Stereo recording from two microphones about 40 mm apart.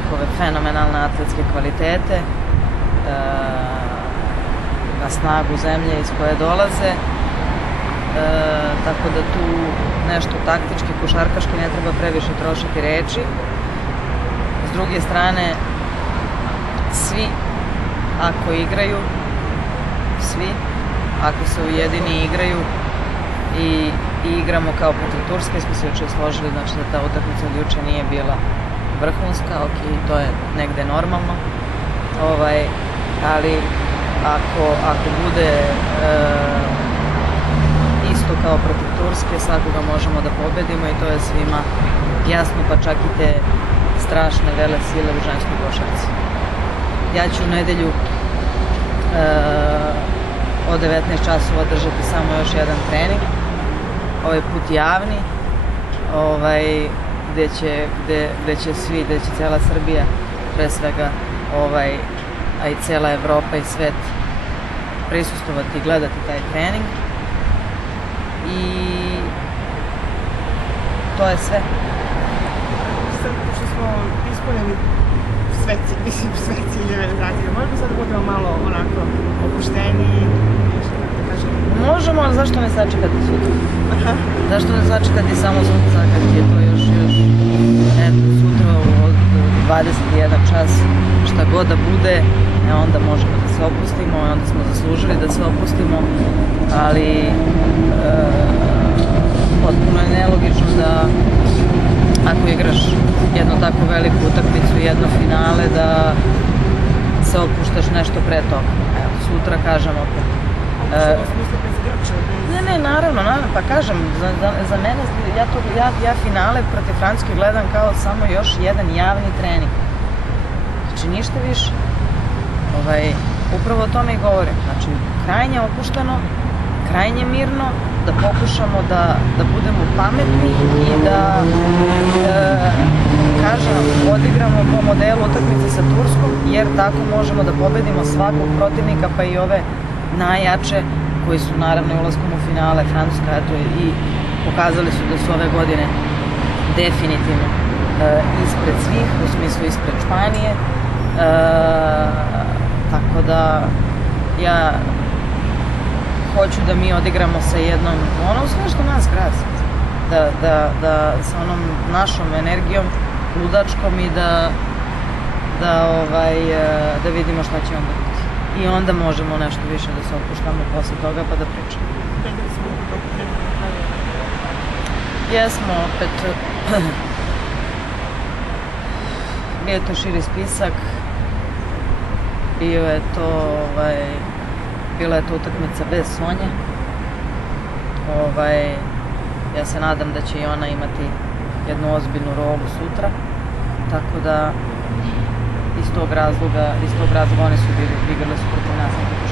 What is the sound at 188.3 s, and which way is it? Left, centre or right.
Speech, centre.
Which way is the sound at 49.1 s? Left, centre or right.
Centre.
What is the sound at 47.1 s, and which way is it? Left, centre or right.
Speech, centre.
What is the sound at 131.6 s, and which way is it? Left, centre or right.
Speech, right.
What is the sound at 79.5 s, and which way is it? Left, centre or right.
Speech, left.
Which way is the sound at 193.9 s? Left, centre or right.
Centre.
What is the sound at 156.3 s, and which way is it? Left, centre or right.
Speech, centre.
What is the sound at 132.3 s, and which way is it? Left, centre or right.
Speech, centre.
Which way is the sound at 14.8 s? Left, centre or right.
Centre.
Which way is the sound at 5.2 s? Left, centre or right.
Centre.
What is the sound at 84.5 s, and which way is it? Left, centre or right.
Speech, centre.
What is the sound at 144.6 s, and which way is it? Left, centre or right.
Speech, centre.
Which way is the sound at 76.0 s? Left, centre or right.
Left.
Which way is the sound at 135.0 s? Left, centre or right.
Centre.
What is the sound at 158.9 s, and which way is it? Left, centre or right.
Speech, centre.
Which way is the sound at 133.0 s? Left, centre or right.
Centre.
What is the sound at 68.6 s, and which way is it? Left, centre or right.
Vehicle, centre.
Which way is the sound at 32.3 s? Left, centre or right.
Centre.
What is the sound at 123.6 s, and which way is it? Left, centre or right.
Speech, centre.